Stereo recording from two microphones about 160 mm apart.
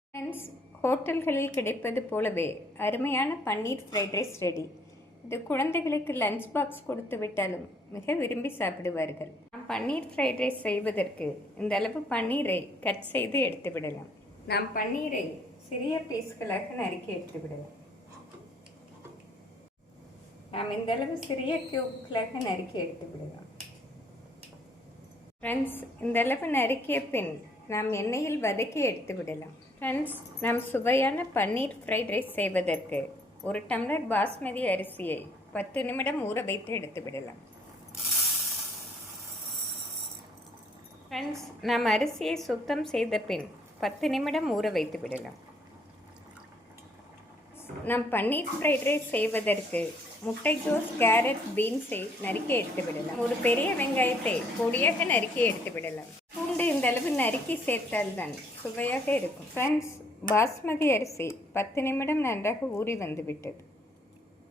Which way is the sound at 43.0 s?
5° left (ahead or behind).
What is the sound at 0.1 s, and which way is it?
A woman's voice, 15° left (ahead or behind).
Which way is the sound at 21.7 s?
25° left (ahead or behind).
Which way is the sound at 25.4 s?
10° left (ahead or behind).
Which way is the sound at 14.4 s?
90° left.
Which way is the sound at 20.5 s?
30° left (ahead or behind).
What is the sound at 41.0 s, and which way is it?
A woman's voice, centre (ahead or behind).